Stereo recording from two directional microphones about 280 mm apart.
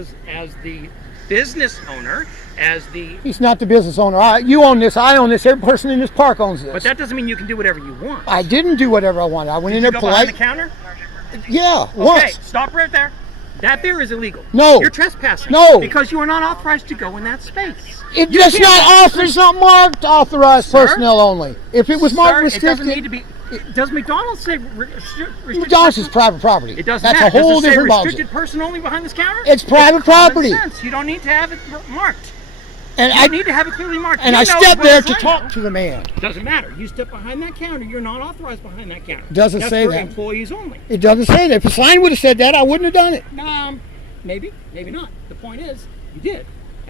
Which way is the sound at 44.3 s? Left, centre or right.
Left.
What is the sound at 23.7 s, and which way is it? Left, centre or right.
Speech, centre.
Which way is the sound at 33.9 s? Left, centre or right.
Left.